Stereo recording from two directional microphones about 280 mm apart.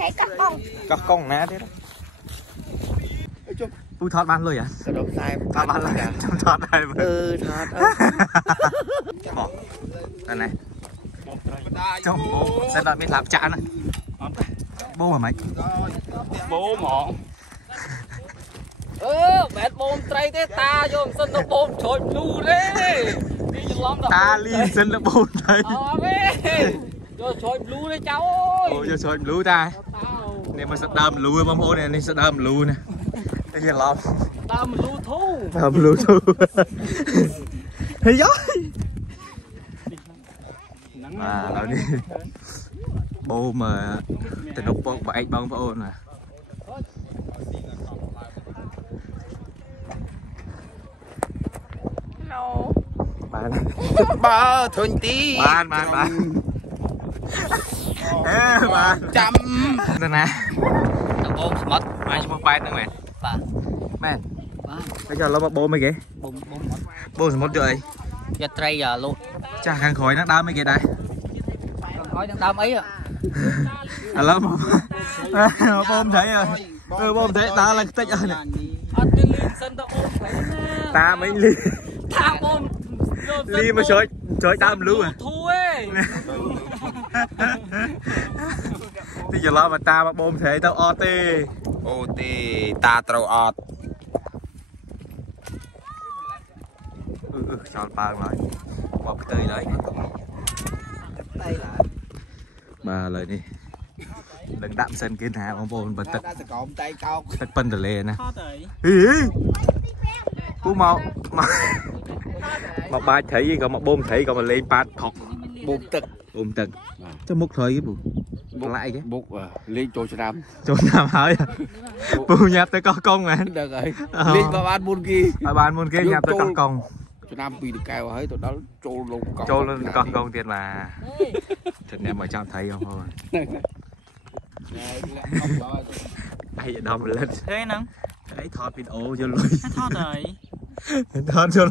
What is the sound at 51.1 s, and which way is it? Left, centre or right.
Horse, centre.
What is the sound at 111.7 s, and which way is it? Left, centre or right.
Crow, centre.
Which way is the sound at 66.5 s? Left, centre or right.
Centre.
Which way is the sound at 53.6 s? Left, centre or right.
Centre.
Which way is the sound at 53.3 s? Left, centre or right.
Centre.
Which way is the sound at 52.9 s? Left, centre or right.
Centre.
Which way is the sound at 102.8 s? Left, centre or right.
Centre.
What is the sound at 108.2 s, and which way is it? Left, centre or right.
Speech, centre.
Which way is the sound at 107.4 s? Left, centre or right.
Centre.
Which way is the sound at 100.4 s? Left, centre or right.
Centre.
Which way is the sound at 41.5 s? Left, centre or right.
Centre.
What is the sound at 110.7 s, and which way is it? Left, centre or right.
Speech, centre.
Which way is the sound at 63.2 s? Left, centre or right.
Centre.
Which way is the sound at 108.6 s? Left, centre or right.
Centre.